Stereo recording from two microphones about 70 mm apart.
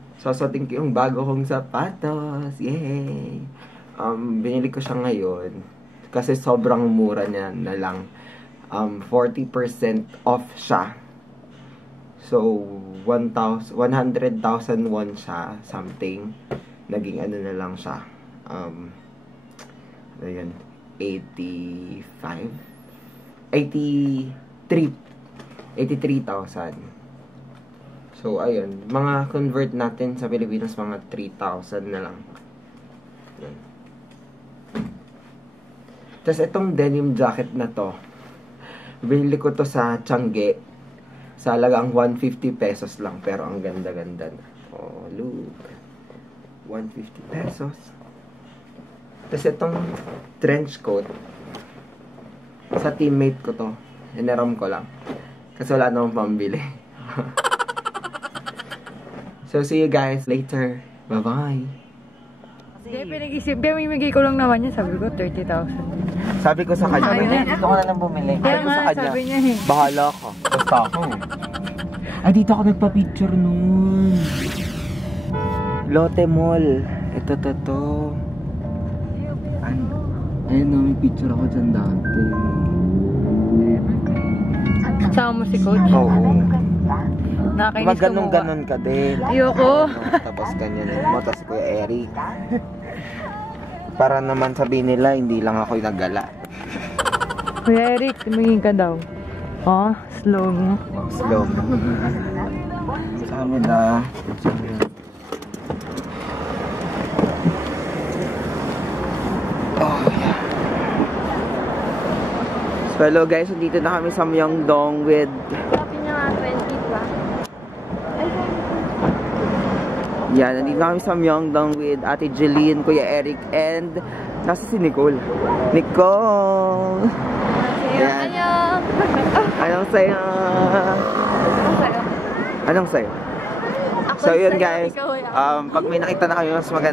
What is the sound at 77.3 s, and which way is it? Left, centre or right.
Music, centre.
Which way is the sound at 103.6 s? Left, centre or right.
Centre.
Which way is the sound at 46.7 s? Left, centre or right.
Right.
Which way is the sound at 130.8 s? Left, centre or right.
Right.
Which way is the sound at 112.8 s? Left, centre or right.
Centre.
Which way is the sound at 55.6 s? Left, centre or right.
Centre.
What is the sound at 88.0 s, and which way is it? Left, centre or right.
A man's voice, right.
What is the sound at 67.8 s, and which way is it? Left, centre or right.
Speech, right.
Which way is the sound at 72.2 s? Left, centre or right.
Right.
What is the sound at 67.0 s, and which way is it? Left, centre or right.
Speech, left.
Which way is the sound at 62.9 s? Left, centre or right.
Left.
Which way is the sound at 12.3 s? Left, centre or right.
Centre.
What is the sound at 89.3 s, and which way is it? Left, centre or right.
Speech, centre.